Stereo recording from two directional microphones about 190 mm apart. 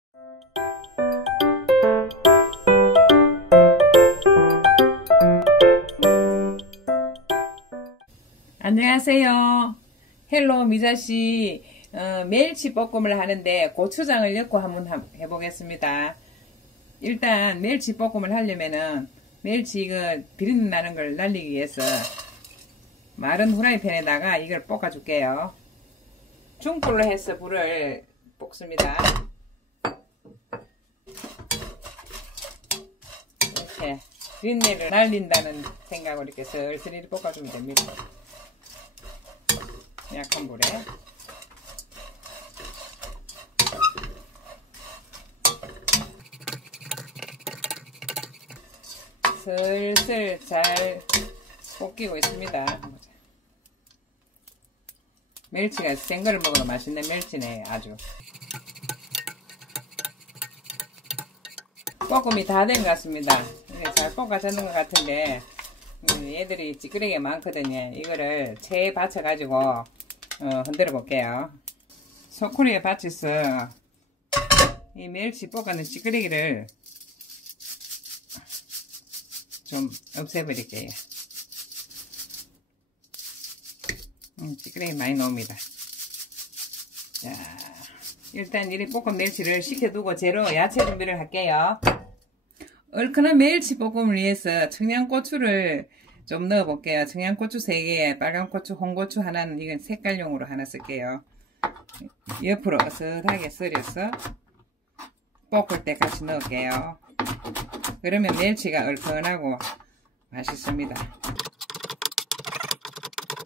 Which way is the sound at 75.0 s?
35° left (ahead or behind).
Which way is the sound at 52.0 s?
35° left (ahead or behind).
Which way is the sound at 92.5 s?
55° right (ahead or behind).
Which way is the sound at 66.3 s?
30° left (ahead or behind).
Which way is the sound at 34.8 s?
35° left (ahead or behind).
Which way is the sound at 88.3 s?
40° left (ahead or behind).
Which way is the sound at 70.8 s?
35° left (ahead or behind).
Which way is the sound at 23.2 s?
40° left (ahead or behind).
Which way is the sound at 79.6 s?
40° left (ahead or behind).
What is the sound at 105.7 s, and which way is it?
Speech, 55° right (ahead or behind).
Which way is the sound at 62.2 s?
30° left (ahead or behind).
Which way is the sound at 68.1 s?
30° left (ahead or behind).